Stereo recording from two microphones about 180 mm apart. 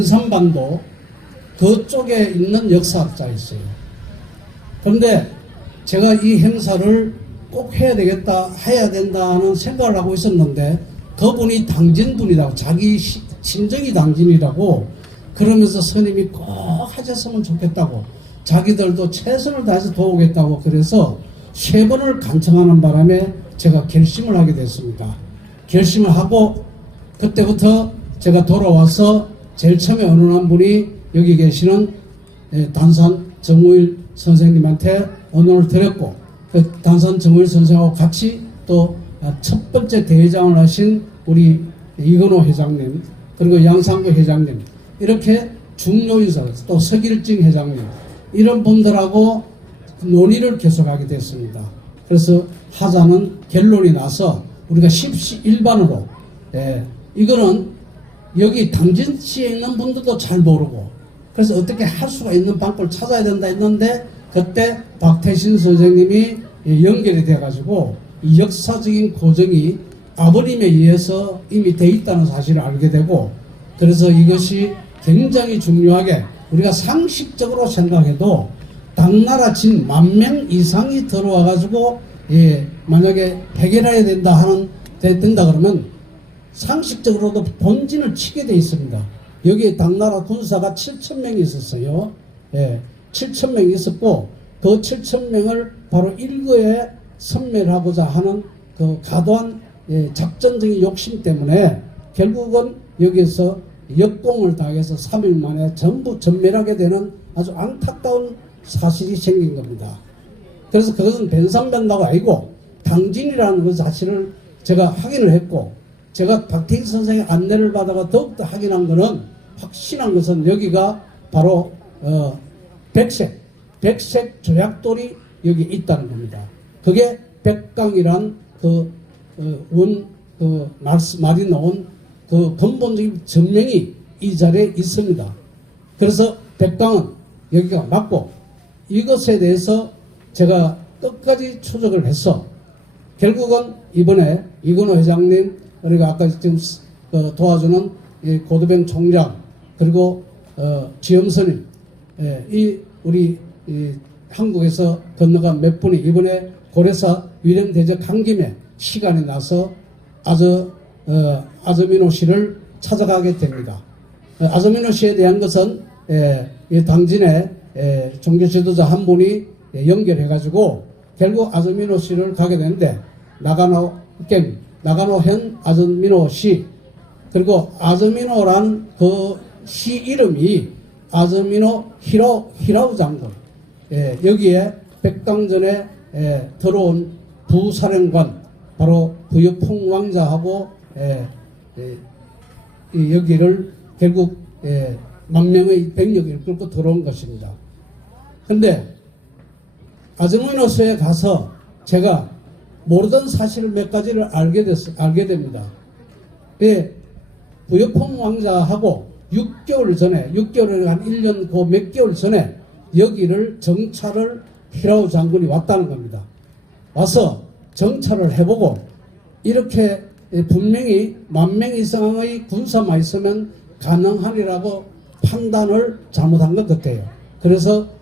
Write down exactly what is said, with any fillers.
선반도 그쪽에 있는 역사학자였어요. 그런데 제가 이 행사를 꼭 해야 되겠다, 해야 된다는 생각을 하고 있었는데 그분이 당진분이라고, 자기 친정이 당진이라고 그러면서 스님이 꼭 하셨으면 좋겠다고, 자기들도 최선을 다해서 도우겠다고 그래서 세 번을 간청하는 바람에 제가 결심을 하게 됐습니다. 결심을 하고 그때부터 제가 돌아와서 제일 처음에 의논한 분이 여기 계시는 단산 정우일 선생님한테 의논을 드렸고, 그 단산 정우일 선생하고 같이 또 첫 번째 대회장을 하신 우리 이건호 회장님, 그리고 양상구 회장님, 이렇게 중요인사, 또 서길증 회장님, 이런 분들하고 논의를 계속하게 됐습니다. 그래서 하자는 결론이 나서 우리가 십시일반으로, 예, 이거는 여기 당진시에 있는 분들도 잘 모르고 그래서 어떻게 할 수가 있는 방법을 찾아야 된다 했는데 그때 박태신 선생님이 연결이 돼가지고 이 역사적인 고정이 아버님에 의해서 이미 돼 있다는 사실을 알게 되고, 그래서 이것이 굉장히 중요하게 우리가 상식적으로 생각해도 당나라 진 만 명 이상이 들어와가지고 예, 만약에 해결해야 된다 하는 된다 그러면 상식적으로도 본진을 치게 돼 있습니다. 여기 당나라 군사가 칠천 명이 있었어요. 예, 칠천 명이 있었고 그 칠천 명을 바로 일거에 섬멸하고자 하는 그 과도한 예, 작전적인 욕심 때문에 결국은 여기서 역공을 당해서 삼 일 만에 전부 전멸하게 되는 아주 안타까운 사실이 생긴 겁니다. 그래서 그것은 변상변다가 아니고 당진이라는 그 사실을 제가 확인을 했고, 제가 박태희 선생의 안내를 받아가 더욱더 확인한 것은, 확신한 것은 여기가 바로 어, 백색, 백색 조약돌이 여기 있다는 겁니다. 그게 백강이란 그 어, 원, 그 말, 말이 나온 그 근본적인 전명이 이 자리에 있습니다. 그래서 백강은 여기가 맞고, 이것에 대해서 제가 끝까지 추적을 해서 결국은 이번에 이건호 회장님, 그리고 아까 지금 도와주는 고도병 총장, 그리고 어, 지엄선님, 예, 이 우리 이 한국에서 건너간 몇 분이 이번에 고려사 위령대적 한 김에 시간이 나서 아저 어, 아저민호 씨를 찾아가게 됩니다. 어, 아저민호 씨에 대한 것은 예, 이 당진의 예, 종교 지도자 한 분이 예, 연결해가지고 결국 아저민호 씨를 가게 되는데, 나가노 갱 나가노 현 아저민호 씨, 그리고 아저민호란 그 시 이름이 아저민호 히라, 히라우 장군, 예, 여기에 백강전에 예, 들어온 부사령관, 바로 부유풍 왕자하고 예, 예, 여기를 결국 예, 만 명의 병력을 끌고 들어온 것입니다. 그런데 아저민호서에 가서 제가 모르던 사실을 몇 가지를 알게 됐, 알게 됩니다. 예, 부유풍 왕자하고 육 개월 전에, 육 개월 한 일 년 그 몇 개월 전에 여기를 정찰을 히라우 장군이 왔다는 겁니다. 와서 정찰을 해보고 이렇게 분명히 만 명 이상의 군사만 있으면 가능하리라고 판단을 잘못한 것 같아요. 그래서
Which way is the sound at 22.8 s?
40° right (ahead or behind).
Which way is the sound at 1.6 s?
40° right (ahead or behind).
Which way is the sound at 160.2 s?
40° right (ahead or behind).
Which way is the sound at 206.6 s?
40° right (ahead or behind).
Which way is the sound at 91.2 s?
40° right (ahead or behind).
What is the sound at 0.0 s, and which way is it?
A man's voice, 40° right (ahead or behind).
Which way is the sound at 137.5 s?
40° right (ahead or behind).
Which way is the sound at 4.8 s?
40° right (ahead or behind).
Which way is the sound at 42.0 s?
45° right (ahead or behind).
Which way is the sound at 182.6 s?
40° right (ahead or behind).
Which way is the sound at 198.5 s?
40° right (ahead or behind).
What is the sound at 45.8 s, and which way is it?
Speech, 40° right (ahead or behind).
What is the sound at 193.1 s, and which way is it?
A woman's voice, 40° right (ahead or behind).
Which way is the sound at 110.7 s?
40° right (ahead or behind).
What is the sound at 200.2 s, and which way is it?
Speech, 40° right (ahead or behind).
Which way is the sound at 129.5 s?
40° right (ahead or behind).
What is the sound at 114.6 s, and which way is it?
A man's voice, 40° right (ahead or behind).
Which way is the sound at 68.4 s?
40° right (ahead or behind).